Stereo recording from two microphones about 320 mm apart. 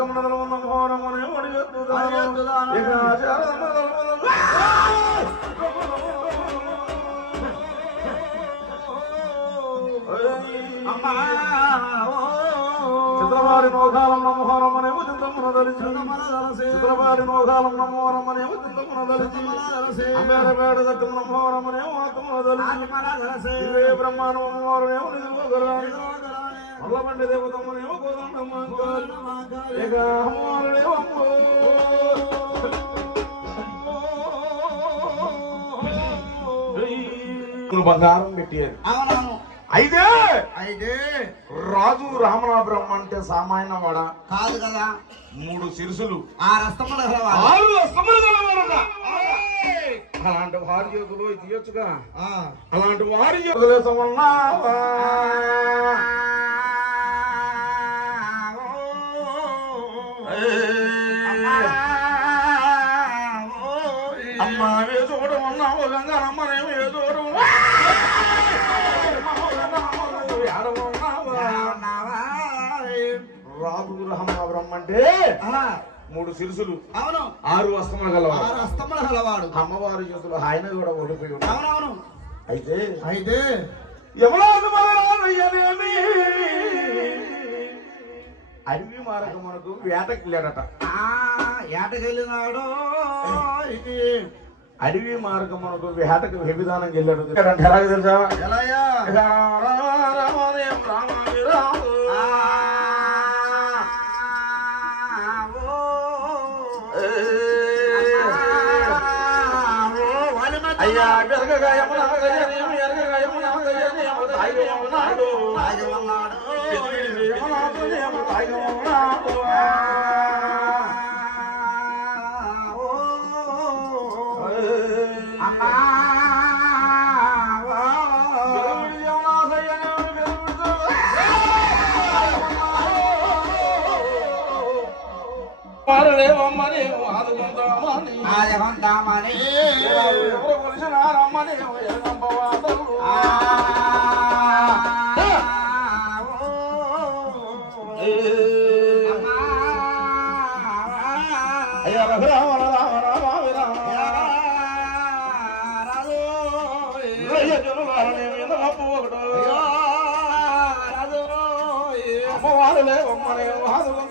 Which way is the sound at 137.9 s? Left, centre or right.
Centre.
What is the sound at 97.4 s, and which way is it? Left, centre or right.
A man's voice, centre.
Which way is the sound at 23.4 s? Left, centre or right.
Centre.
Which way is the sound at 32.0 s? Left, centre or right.
Centre.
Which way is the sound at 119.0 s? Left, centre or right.
Centre.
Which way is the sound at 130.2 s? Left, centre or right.
Centre.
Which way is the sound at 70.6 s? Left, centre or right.
Centre.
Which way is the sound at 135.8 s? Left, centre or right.
Centre.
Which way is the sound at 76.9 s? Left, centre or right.
Centre.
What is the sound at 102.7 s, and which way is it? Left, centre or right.
Music, centre.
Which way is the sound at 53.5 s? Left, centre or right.
Centre.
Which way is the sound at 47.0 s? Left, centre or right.
Centre.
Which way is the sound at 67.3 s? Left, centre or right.
Centre.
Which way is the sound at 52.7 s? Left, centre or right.
Right.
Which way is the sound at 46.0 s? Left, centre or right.
Centre.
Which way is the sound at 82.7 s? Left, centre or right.
Centre.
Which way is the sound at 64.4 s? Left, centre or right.
Centre.